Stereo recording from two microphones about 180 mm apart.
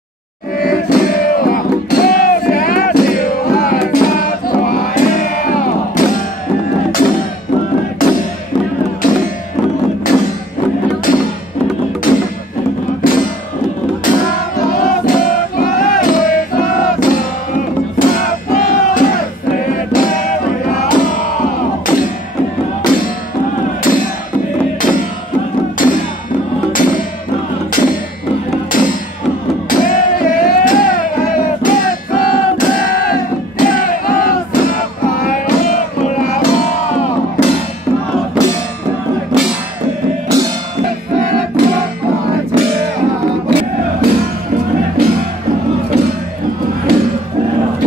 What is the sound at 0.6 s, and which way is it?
Music, 55° left (ahead or behind).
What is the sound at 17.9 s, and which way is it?
Music, 50° left (ahead or behind).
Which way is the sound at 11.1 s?
50° left (ahead or behind).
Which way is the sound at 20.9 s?
50° left (ahead or behind).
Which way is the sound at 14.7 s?
50° left (ahead or behind).